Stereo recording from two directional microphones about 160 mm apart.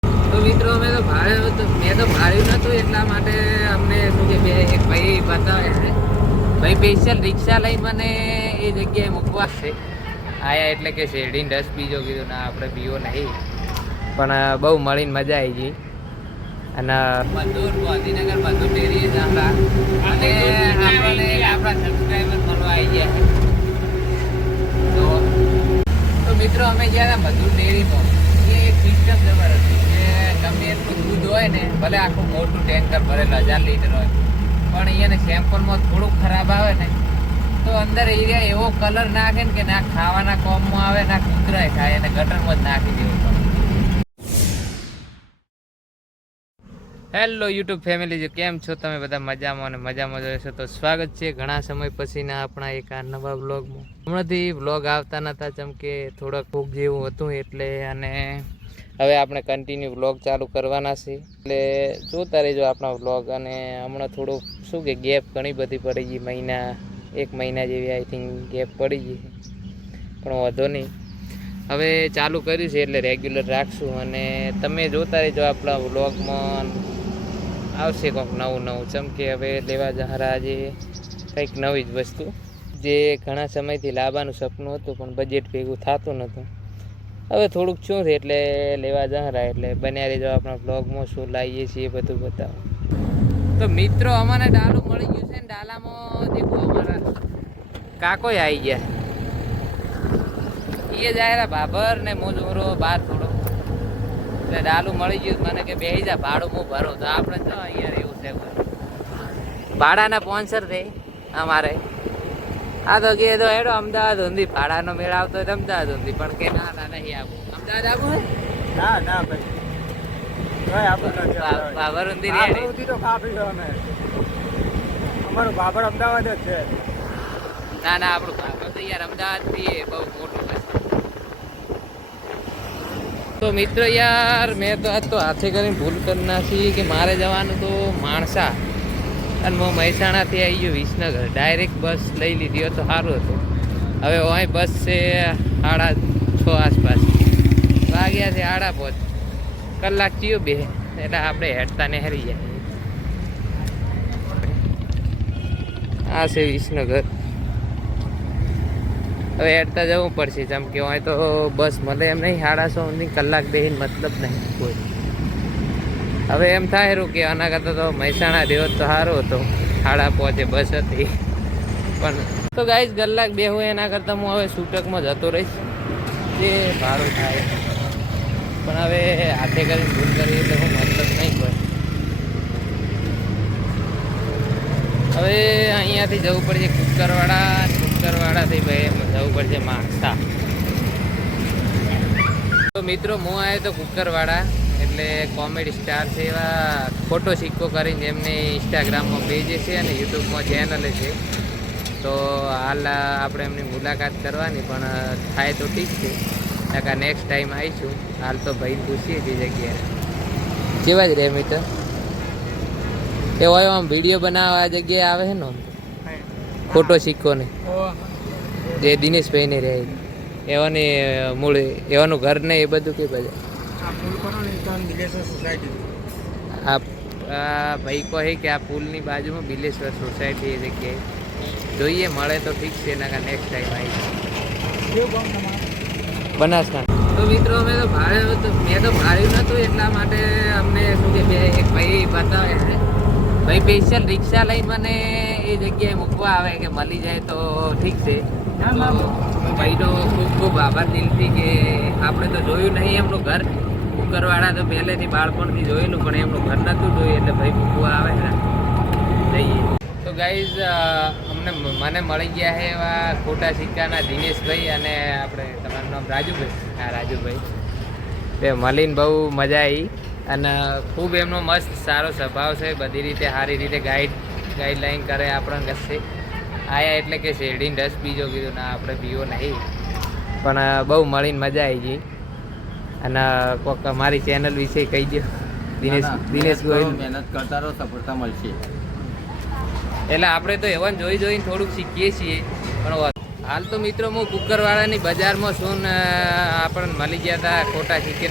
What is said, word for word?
તો મિત્રો અમે તો ભાડે મેં તો ભાડ્યું નહોતું એટલા માટે અમને શું કે બે એક ભાઈ બતાવે છે ભાઈ સ્પેશિયલ રિક્ષા લઈને મને એ જગ્યાએ મૂકવા છે આયા એટલે કે શેરડીને રસ પીજો કીધું ના આપણે પીવો નહીં પણ બહુ મળીને મજા આવી ગઈ અને બધું ગાંધીનગર બધું ડેરી જ આપણા અને આપણને આપણા સબસ્ક્રાઈબર મળવા આવી ગયા તો તો મિત્રો અમે ગયા હતા બધું ડેરીમાં એ એક સિસ્ટમ જબર હતી કે ગમે એટલું દૂધ હોય ને ભલે આખું મોટું ટેન્કર ભરેલું હજાર લીટર હોય પણ અહીંયાને સેમ્પલમાં થોડુંક ખરાબ આવે ને તો અંદર એરિયા એવો કલર નાખે ને કે ના ખાવાના કોમમાં આવે ના કૂતરાય ખાય અને ગટરમાં જ નાખી દેવું પડે. હેલો યુટ્યુબ ફેમિલી, કેમ છો તમે બધા? મજામાં અને મજામાં રહેશો તો સ્વાગત છે ઘણા સમય પછીના આપણા એક આ નવા વ્લોગમાં. હમણાંથી વ્લોગ આવતા નહોતા જેમ કે થોડાક ભૂખ જેવું હતું એટલે અને હવે આપણે કન્ટિન્યુ વ્લોગ ચાલુ કરવાના છે એટલે જોતા રહેજો આપણા વ્લોગ. અને હમણાં થોડુંક શું કે ગેપ ઘણી બધી પડી ગઈ, મહિના એક મહિના જેવી આઈ થિંક ગેપ પડી ગઈ પણ વાંધો નહીં, હવે ચાલુ કર્યું છે એટલે રેગ્યુલર રાખશું અને તમે જોતા રહેજો આપણા વ્લોગમાં આવશે કંઈક નવું નવું. જેમ કે હવે લેવા જહારા આજે કંઈક નવી જ વસ્તુ જે ઘણા સમયથી લાવવાનું સપનું હતું પણ બજેટ ભેગું થતું નહોતું, હવે થોડુંક શું છે એટલે લેવા જહારા એટલે બન્યા રહેજો આપણા બ્લોગમાં શું લાવીએ છીએ એ બધું બતાવો. તો મિત્રો અમારે ડાલું મળી ગયું છે ને ડાલામાં દેખો અમારા કાકોય આવી ગયા એ જાય બાબર ને મોજોરો બહાર થોડો એટલે ડાલું મળી ગયું મને કે બેસી જા ભાડું હું ભરું તો આપણે તો અહીંયા એવું છે ભાડાના સ્પોન્સર છે અમારે આ તો કે તો હેડો અમદાવાદ ઊંધી ભાડાનો મેળ આવતો હોય તો અમદાવાદ ઊંધી પણ કે ના ના નહીં આવું અમદાવાદ આવું ના ના ભાઈ બાબર ઊંધી ઊંધી તો કાપી દો અમે અમારું બાબર અમદાવાદ જ છે. ના ના આપણું બાબર તો યાર અમદાવાદ થી બહુ મોટું છે. તો મિત્રો યાર મેં તો આજ તો હાથે કરીને ભૂલ કરી નાખી કે મારે જવાનું તો માણસા અને હું મહેસાણાથી આવી ગયો વિસનગર, ડાયરેક્ટ બસ લઈ લીધી તો સારું હતું. હવે અહીં બસ છે સાડા છ આસપાસ વાગ્યા છે સાડા પાંચ કલાક થયો બે એટલે આપણે હેઠતા ને હરી જાય. આ છે વિસનગર, હવે હેઠતા જવું પડશે જેમ કે અહીં તો બસ મળે એમ નહીં, સાડા સો ની કલાક બેહીને મતલબ નહીં કોઈ. હવે એમ થાય રૂ કે આના કરતાં તો મહેસાણા રહ્યો તો સારો હતો, સાડા પાંચે બસ હતી પણ તો ગાઈસ કલાક બે હોય એના કરતાં હું હવે છૂટકમાં જતો રહીશ જે ભાડું થાય પણ હવે હાથે કરીને ભૂલ કરી એટલે હું મતલબ નહીં કોઈ. હવે અહીંયાથી જવું પડશે કુકરવાડા, કુકરવાડાથી ભાઈ જવું પડશે માણસા. તો મિત્રો હું આવ્યો તો કુકરવાડા એટલે કોમેડી સ્ટાર છે એવા ફોટો સિક્કો કરીને એમને ઇન્સ્ટાગ્રામમાં પેજે છે અને યુટ્યુબમાં ચેનલે છે. તો હાલ આપણે એમની મુલાકાત કરવાની પણ થાય તો ઠીક છે, નકા નેક્સ્ટ ટાઈમ આવીશું. હાલ તો ભાઈ પૂછીએ જે જગ્યાએ કેવા જ રહે મિત્ર એ હોય આમ વિડીયો બનાવવા આ જગ્યાએ આવે છે ને ફોટો સિક્કો ને જે દિનેશભાઈ ને રહે એવાની મૂળ એવાનું ઘર ને એ બધું કે બધા આ ભાઈ કહે કે આ પુલની બાજુમાં બિલેશ્વર સોસાયટી એ જગ્યાએ જોઈએ મળે તો ઠીક છે, એના નેક્સ્ટ ટાઈમ આવી બનાસકાંઠા. તો મિત્રો અમે તો ભાડે મેં તો ભાડ્યું નહોતું એટલા માટે અમને શું કે બે એક ભાઈ બતાવે છે ભાઈ સ્પેશિયલ રિક્ષા લઈને મને એ જગ્યાએ મૂકવા આવે કે મળી જાય તો ઠીક છે. ભાઈનો ખૂબ ખૂબ આભાર દિલથી કે આપણે તો જોયું નહીં એમનું ઘર, કુકરવાડા તો પહેલેથી બાળપણથી જોયેલું પણ એમનું ઘર નહોતું જોયું એટલે ભાઈ મૂકવા આવે ને જઈએ. તો ગાઈઝ અમને મને મળી ગયા છે એવા ખોટા સિક્કાના દિનેશભાઈ અને આપણે તમારું નામ રાજુભાઈ, હા રાજુભાઈ, તે મળીને બહુ મજા આવી અને ખૂબ એમનો મસ્ત સારો સ્વભાવ છે, બધી રીતે સારી રીતે ગાઈડ ગાઈડલાઈન કરે આપણને કશે આયા એટલે કે શેરડીને રસ પીજો કીધું ના આપણે પીવો નહીં પણ બહુ મળીને મજા આવી ગઈ. અને કોઈક મારી ચેનલ વિશે કહી દો દિનેશ દિનેશ ગોહિલ. મહેનત કરતા રહો સફળતા મળશે. એટલે આપણે તો એવા જોઈ જોઈને થોડુંક શીખીએ છીએ પણ હાલ તો મિત્રો હું કુકરવાડાની બજારમાં છું ને આપણને મળી ગયા હતા ખોટા શીખે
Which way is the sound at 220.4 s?
Centre (ahead or behind).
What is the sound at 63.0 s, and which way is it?
Speech, 30° right (ahead or behind).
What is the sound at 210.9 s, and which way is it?
Speech, 25° right (ahead or behind).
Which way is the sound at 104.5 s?
Centre (ahead or behind).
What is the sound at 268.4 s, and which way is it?
Speech, 5° left (ahead or behind).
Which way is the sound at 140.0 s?
5° left (ahead or behind).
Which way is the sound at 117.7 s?
70° right (ahead or behind).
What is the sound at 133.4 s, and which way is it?
Speech, centre (ahead or behind).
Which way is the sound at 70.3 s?
5° left (ahead or behind).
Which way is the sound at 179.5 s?
80° right.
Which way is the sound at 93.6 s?
Centre (ahead or behind).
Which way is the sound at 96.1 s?
Centre (ahead or behind).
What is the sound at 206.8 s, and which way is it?
A man's voice, 5° right (ahead or behind).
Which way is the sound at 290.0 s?
10° left (ahead or behind).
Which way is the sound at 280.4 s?
15° left (ahead or behind).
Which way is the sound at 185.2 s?
5° right (ahead or behind).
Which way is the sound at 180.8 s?
90° right.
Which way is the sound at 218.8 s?
20° right (ahead or behind).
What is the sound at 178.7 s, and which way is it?
Speech, 10° right (ahead or behind).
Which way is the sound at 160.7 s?
10° right (ahead or behind).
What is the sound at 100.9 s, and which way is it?
Speech, 5° left (ahead or behind).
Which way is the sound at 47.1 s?
Centre (ahead or behind).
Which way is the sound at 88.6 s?
15° right (ahead or behind).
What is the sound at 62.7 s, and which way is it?
Speech, 40° right (ahead or behind).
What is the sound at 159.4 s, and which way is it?
Speech, 5° right (ahead or behind).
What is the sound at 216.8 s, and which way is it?
Speech, 25° right (ahead or behind).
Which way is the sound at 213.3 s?
25° right (ahead or behind).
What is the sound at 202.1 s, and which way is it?
Speech, 5° right (ahead or behind).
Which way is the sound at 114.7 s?
10° right (ahead or behind).